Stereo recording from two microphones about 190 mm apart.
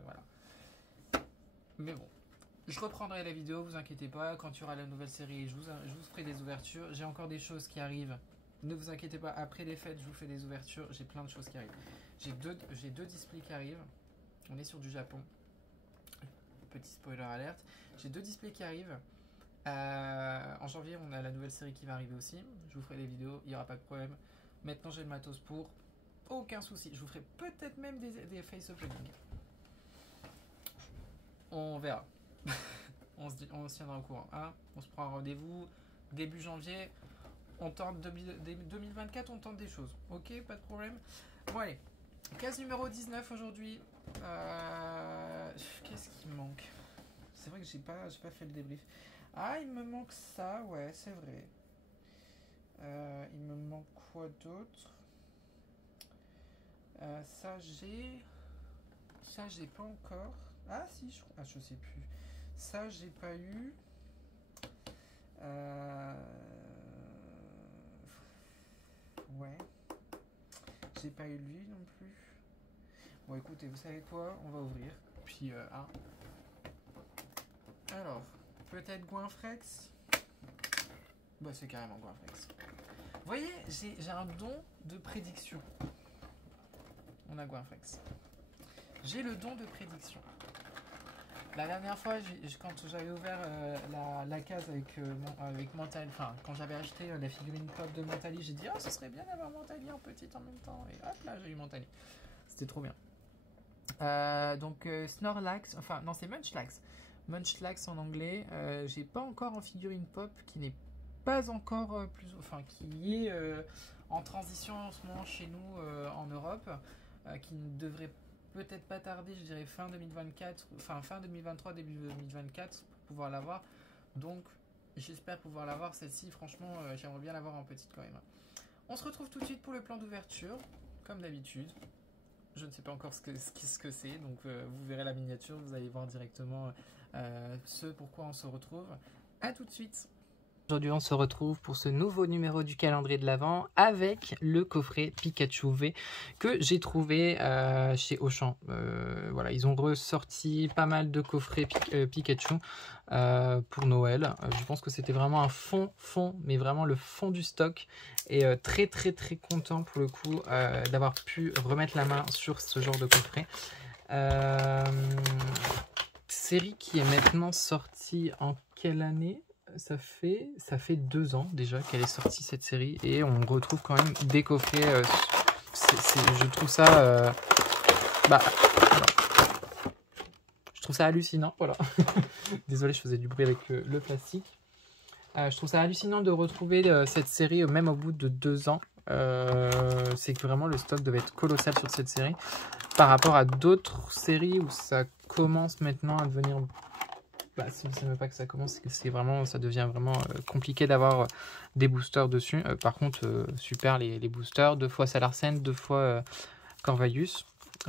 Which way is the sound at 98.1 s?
5° right (ahead or behind).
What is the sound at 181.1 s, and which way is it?
Speech, 15° right (ahead or behind).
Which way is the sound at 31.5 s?
5° right (ahead or behind).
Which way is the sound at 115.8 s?
Centre (ahead or behind).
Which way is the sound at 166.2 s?
Centre (ahead or behind).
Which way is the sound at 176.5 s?
5° left (ahead or behind).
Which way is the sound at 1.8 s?
5° right (ahead or behind).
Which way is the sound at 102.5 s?
15° left (ahead or behind).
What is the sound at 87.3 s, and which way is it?
Speech, 5° left (ahead or behind).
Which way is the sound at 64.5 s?
Centre (ahead or behind).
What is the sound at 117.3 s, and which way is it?
Speech, 5° right (ahead or behind).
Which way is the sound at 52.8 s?
Centre (ahead or behind).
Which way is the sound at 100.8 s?
5° right (ahead or behind).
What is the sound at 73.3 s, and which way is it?
Speech, centre (ahead or behind).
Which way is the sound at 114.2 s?
5° left (ahead or behind).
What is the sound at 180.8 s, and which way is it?
Speech, centre (ahead or behind).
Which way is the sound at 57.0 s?
Centre (ahead or behind).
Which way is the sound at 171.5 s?
Centre (ahead or behind).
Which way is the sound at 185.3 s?
25° right (ahead or behind).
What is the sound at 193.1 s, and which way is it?
Speech, centre (ahead or behind).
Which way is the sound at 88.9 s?
5° right (ahead or behind).